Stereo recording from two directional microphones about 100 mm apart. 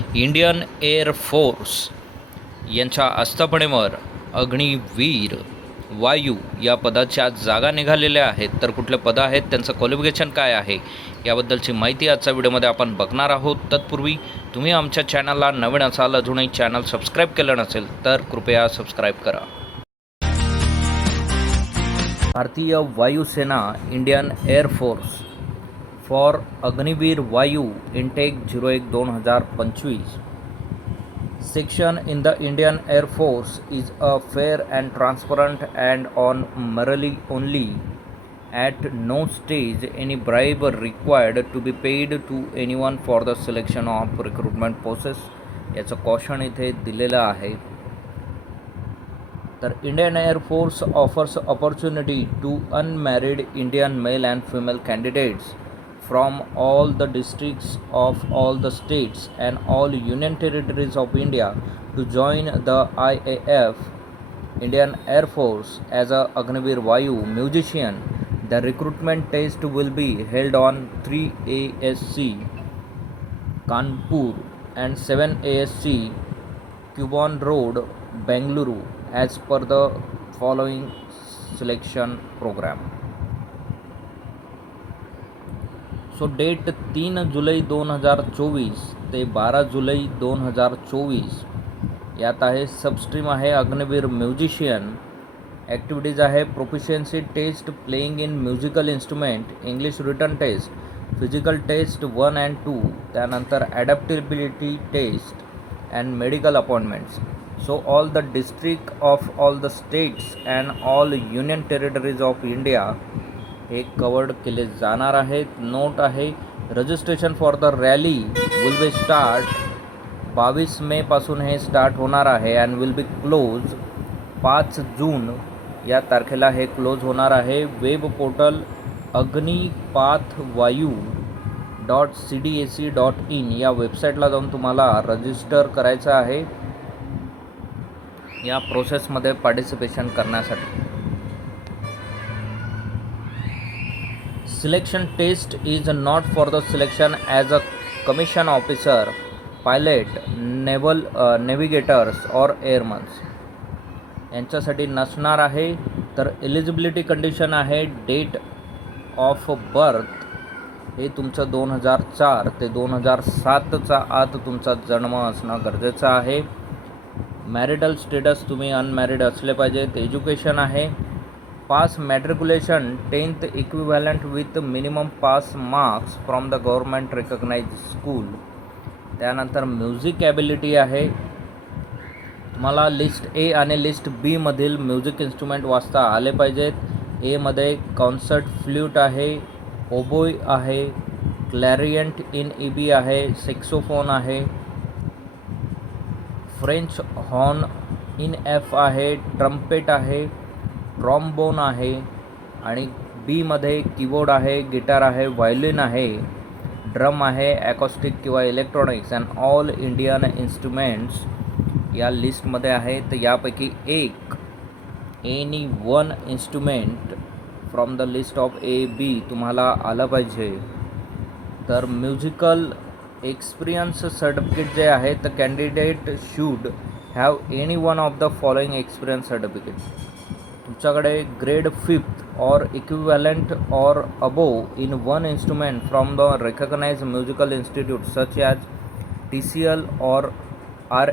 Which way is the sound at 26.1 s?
20° right (ahead or behind).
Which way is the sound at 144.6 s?
50° right (ahead or behind).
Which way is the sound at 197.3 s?
40° right (ahead or behind).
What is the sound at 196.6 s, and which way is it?
Speech, 45° right (ahead or behind).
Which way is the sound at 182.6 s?
45° right (ahead or behind).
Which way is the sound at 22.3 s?
35° right (ahead or behind).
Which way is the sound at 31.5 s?
45° right (ahead or behind).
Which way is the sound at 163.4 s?
25° right (ahead or behind).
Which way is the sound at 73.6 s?
50° right (ahead or behind).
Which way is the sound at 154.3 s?
45° right (ahead or behind).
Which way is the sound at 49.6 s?
50° right (ahead or behind).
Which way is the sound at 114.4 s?
50° right (ahead or behind).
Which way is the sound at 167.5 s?
50° right (ahead or behind).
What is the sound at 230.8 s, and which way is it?
Speech, 40° right (ahead or behind).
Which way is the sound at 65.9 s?
40° right (ahead or behind).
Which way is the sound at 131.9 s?
45° right (ahead or behind).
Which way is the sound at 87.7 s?
55° right (ahead or behind).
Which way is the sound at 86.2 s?
55° right (ahead or behind).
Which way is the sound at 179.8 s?
60° right (ahead or behind).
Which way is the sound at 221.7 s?
45° right (ahead or behind).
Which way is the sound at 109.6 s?
30° right (ahead or behind).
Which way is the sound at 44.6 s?
20° right (ahead or behind).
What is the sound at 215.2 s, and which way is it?
Speech, 60° right (ahead or behind).